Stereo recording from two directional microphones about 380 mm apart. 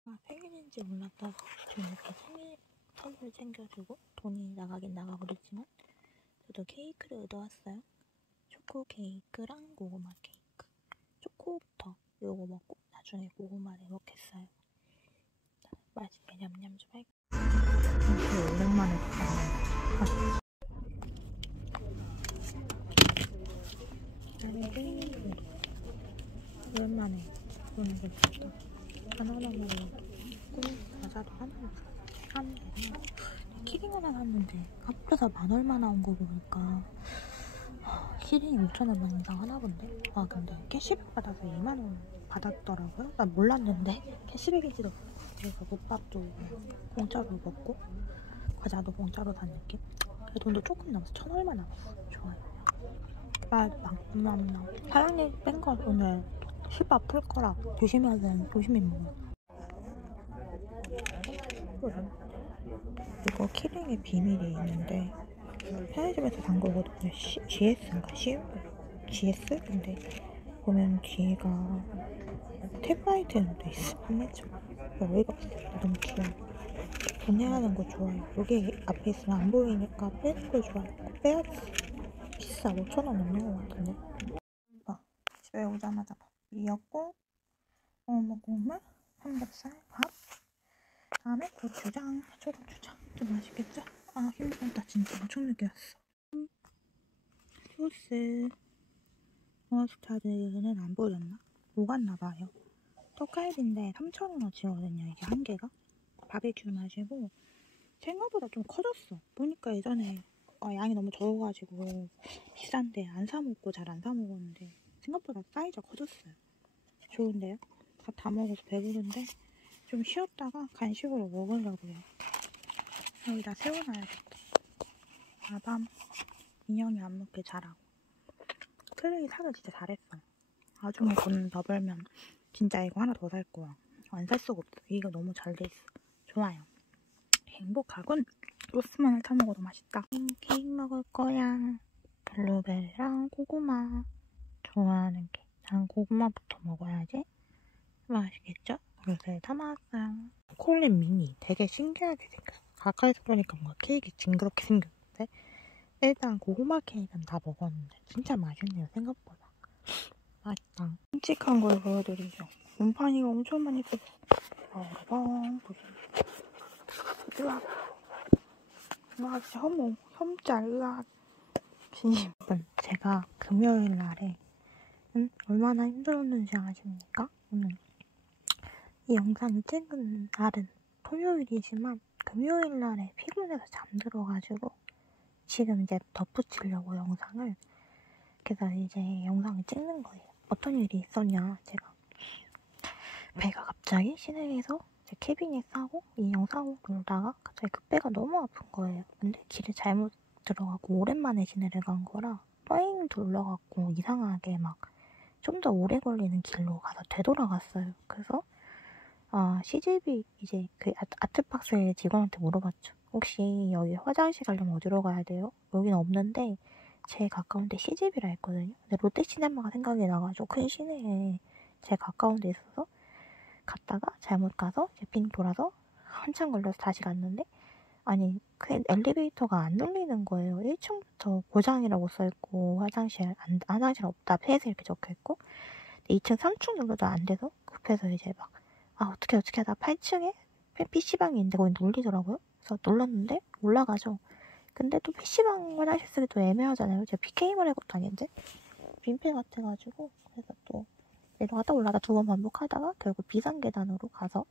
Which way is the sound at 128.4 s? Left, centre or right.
Centre.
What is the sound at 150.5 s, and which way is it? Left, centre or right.
Speech, centre.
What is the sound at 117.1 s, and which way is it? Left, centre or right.
Speech, centre.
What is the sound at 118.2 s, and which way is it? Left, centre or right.
Speech, centre.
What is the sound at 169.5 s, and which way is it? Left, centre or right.
Speech, centre.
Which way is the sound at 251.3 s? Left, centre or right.
Centre.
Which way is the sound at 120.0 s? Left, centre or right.
Centre.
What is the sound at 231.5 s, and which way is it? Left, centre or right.
Speech, centre.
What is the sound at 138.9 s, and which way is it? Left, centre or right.
A woman's voice, centre.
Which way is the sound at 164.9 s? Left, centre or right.
Centre.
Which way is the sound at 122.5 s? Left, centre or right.
Right.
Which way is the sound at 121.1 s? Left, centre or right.
Centre.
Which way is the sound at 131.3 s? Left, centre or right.
Centre.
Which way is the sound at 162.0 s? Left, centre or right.
Centre.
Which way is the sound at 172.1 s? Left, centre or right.
Centre.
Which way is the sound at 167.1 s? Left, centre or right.
Centre.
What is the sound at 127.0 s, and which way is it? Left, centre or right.
Speech, centre.